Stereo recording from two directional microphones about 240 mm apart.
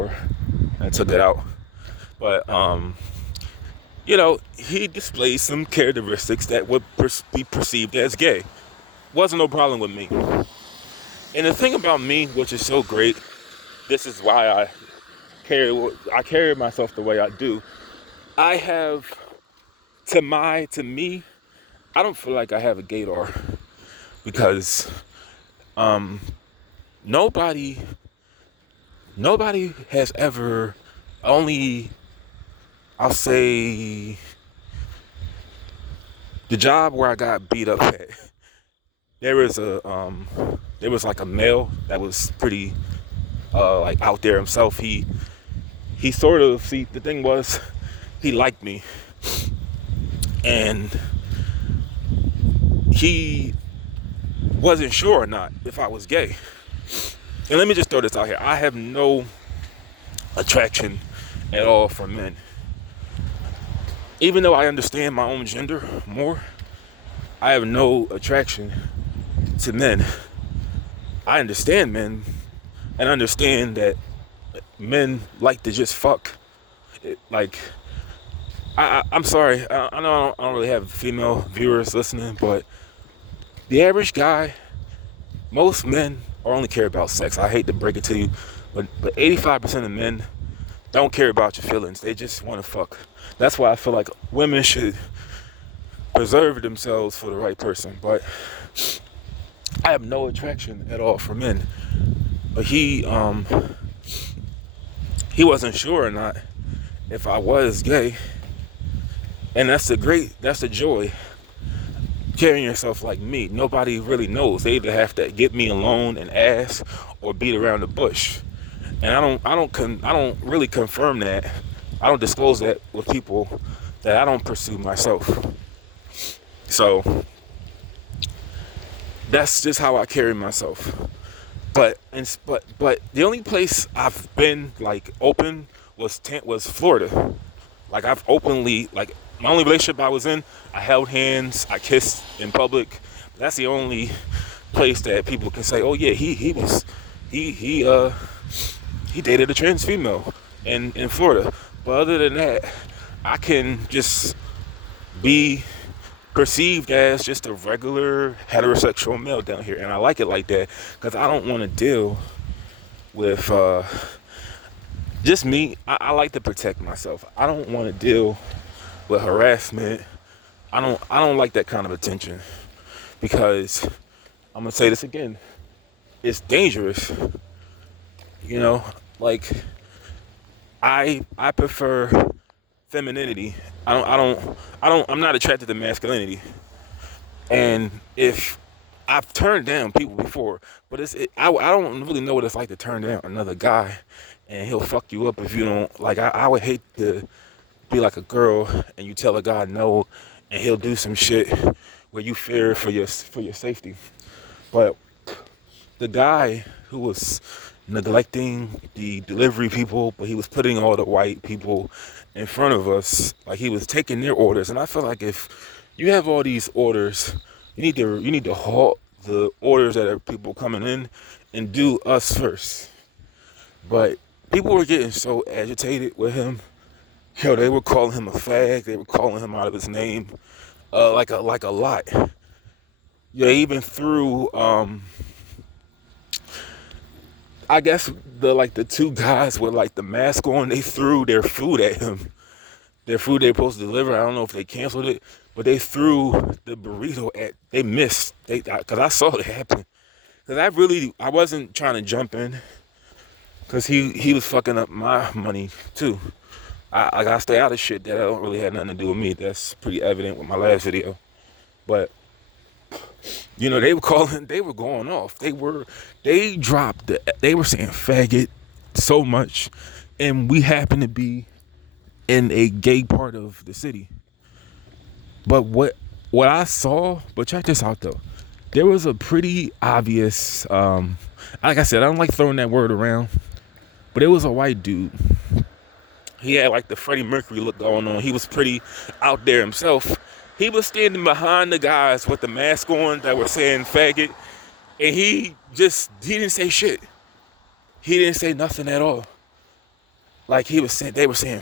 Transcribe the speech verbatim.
I took it out. But, um, you know, he displays some characteristics that would per- be perceived as gay. Wasn't no problem with me. And the thing about me, which is so great, this is why I carry I carry myself the way I do. I have, to my, to me, I don't feel like I have a gaydar, because um, nobody, nobody has ever, only, I'll say, the job where I got beat up at, there was a, um, there was like a male that was pretty, uh, like out there himself. He, he sort of, see, the thing was, he liked me, and he wasn't sure or not if I was gay. And let me just throw this out here. I have no attraction at all for men. Even though I understand my own gender more, I have no attraction to men. I understand men, and understand that men like to just fuck. It, like, I, I, I'm sorry, I, I know I don't, I don't really have female viewers listening, but the average guy, most men only care about sex. I hate to break it to you, but, but eighty-five percent of men don't care about your feelings. They just want to fuck. That's why I feel like women should preserve themselves for the right person. But I have no attraction at all for men. But he, um, he wasn't sure or not if I was gay. And that's the great, that's the joy, carrying yourself like me. Nobody really knows. They either have to get me alone and ask, or beat around the bush. And I don't, I don't, con- I don't really confirm that. I don't disclose that with people that I don't pursue myself. So that's just how I carry myself. But and but but the only place I've been like open was tent was Florida. Like I've openly, like my only relationship I was in, I held hands, I kissed in public. That's the only place that people can say, oh yeah, he he was he he uh he dated a trans female in in Florida. But other than that, I can just be perceived as just a regular heterosexual male down here. And I like it like that because I don't want to deal with uh, just me. I, I like to protect myself. I don't want to deal with harassment. I don't I don't like that kind of attention because I'm gonna say this again. It's dangerous. You know, like I I prefer femininity. I don't I don't I don't I'm not attracted to masculinity. And if I've turned down people before, but it's it, I I don't really know what it's like to turn down another guy and he'll fuck you up if you don't like I, I would hate to be like a girl and you tell a guy no and he'll do some shit where you fear for your for your safety. But the guy who was neglecting the delivery people, but he was putting all the white people in front of us, like he was taking their orders. And I feel like if you have all these orders, you need to you need to halt the orders that are people coming in and do us first. But people were getting so agitated with him. Yo, they were calling him a fag. They were calling him out of his name, uh, like a like a lot. Yeah, they even threw, um, I guess the like the two guys with like the mask on. They threw their food at him. Their food they were supposed to deliver. I don't know if they canceled it, but they threw the burrito at. They missed. They because I saw it happen. Because I really I wasn't trying to jump in. Because he he was fucking up my money too. I, I gotta stay out of shit that don't really have nothing to do with me. That's pretty evident with my last video. But, you know, they were calling, they were going off. They were, they dropped, the, they were saying faggot so much. And we happen to be in a gay part of the city. But what, what I saw, but check this out though. There was a pretty obvious, um, like I said, I don't like throwing that word around. But it was a white dude. He had like the Freddie Mercury look going on. He was pretty out there himself. He was standing behind the guys with the mask on that were saying faggot. And he just, he didn't say shit. He didn't say nothing at all. Like he was saying, they were saying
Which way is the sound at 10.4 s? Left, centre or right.
Centre.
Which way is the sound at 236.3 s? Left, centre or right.
Left.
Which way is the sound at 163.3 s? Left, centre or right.
Left.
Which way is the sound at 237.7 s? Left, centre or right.
Left.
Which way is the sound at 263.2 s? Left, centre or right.
Left.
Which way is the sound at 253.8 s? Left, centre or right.
Left.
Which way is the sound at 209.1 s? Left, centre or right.
Left.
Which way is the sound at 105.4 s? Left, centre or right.
Left.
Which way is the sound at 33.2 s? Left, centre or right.
Left.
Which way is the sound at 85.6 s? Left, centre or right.
Left.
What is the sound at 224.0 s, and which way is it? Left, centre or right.
Speech, left.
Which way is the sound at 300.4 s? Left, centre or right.
Left.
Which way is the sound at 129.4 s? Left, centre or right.
Left.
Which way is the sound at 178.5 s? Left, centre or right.
Left.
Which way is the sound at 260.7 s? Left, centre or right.
Left.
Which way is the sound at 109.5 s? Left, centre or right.
Left.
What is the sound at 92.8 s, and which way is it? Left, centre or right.
Speech, left.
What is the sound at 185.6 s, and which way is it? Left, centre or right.
Speech, left.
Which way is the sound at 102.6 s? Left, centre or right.
Left.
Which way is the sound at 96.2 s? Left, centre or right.
Left.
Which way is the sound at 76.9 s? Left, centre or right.
Left.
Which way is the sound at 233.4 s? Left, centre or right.
Left.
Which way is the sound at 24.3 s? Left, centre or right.
Left.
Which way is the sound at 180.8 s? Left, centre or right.
Left.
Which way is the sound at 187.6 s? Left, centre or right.
Left.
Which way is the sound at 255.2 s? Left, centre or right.
Left.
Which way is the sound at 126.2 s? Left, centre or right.
Left.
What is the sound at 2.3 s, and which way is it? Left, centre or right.
Speech, left.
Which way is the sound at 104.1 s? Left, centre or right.
Left.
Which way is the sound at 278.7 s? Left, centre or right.
Left.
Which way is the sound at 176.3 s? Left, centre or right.
Left.